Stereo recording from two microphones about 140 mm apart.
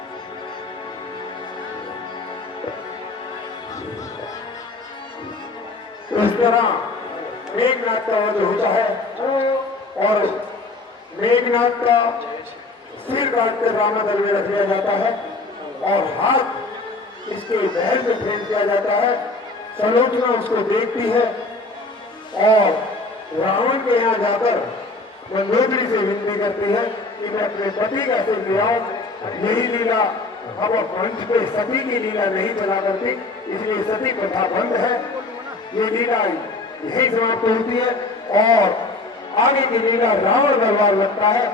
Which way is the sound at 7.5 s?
35° left (ahead or behind).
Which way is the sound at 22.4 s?
35° left (ahead or behind).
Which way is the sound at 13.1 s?
35° left (ahead or behind).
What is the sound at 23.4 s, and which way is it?
A man's voice, 35° left (ahead or behind).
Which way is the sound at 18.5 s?
35° left (ahead or behind).